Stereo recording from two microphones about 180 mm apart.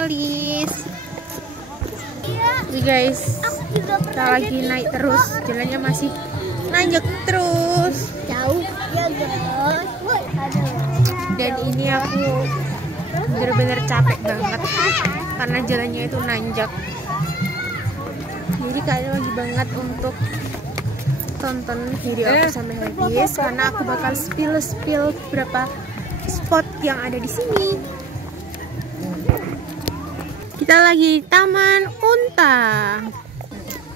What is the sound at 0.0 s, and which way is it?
Music, 10° right (ahead or behind).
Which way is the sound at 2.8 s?
10° right (ahead or behind).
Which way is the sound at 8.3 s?
30° right (ahead or behind).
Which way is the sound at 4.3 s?
10° right (ahead or behind).